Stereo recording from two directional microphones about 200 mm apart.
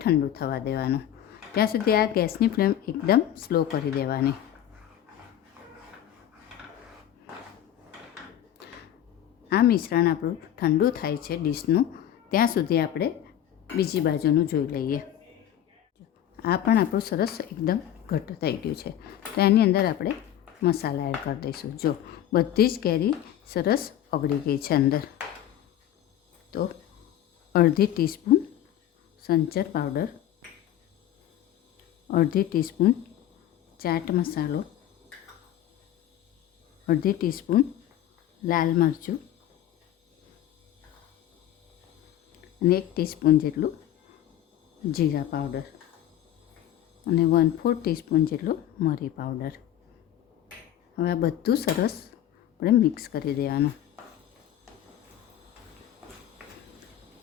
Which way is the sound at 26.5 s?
50° left (ahead or behind).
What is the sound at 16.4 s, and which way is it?
Speech, 55° left (ahead or behind).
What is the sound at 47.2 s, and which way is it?
Speech, 50° left (ahead or behind).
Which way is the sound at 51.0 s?
50° left (ahead or behind).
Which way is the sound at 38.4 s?
45° left (ahead or behind).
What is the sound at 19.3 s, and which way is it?
A woman's voice, 50° left (ahead or behind).